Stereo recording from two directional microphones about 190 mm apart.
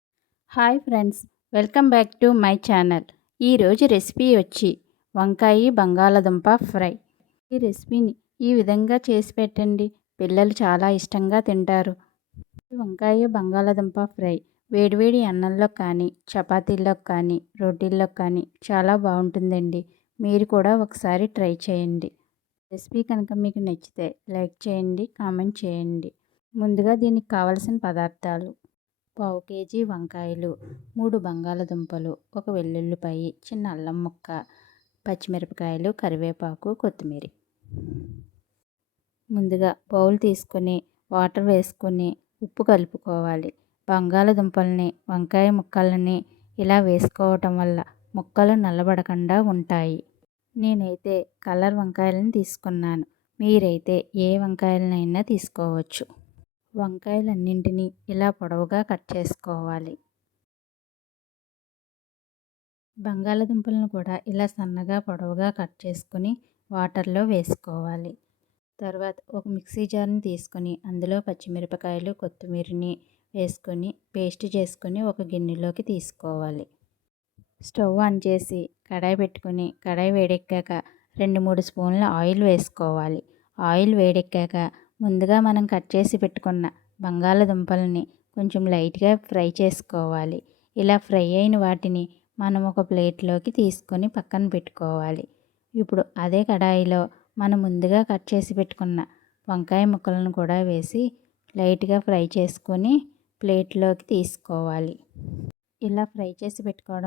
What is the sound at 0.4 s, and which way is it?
A woman's voice, 50° left (ahead or behind).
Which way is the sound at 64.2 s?
45° left (ahead or behind).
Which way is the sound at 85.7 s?
40° left (ahead or behind).